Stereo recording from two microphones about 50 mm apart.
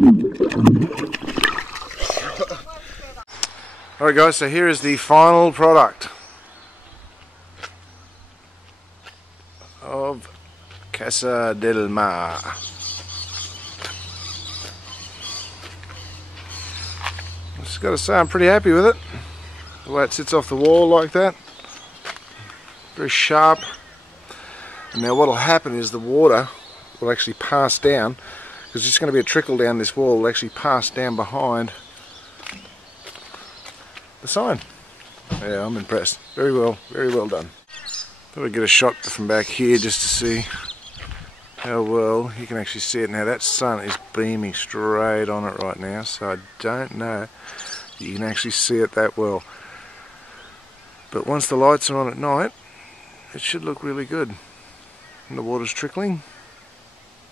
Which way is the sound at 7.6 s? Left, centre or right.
Centre.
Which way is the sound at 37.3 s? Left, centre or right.
Left.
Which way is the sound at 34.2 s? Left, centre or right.
Left.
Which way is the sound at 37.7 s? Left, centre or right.
Left.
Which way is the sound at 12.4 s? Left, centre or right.
Left.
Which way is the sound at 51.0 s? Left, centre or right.
Centre.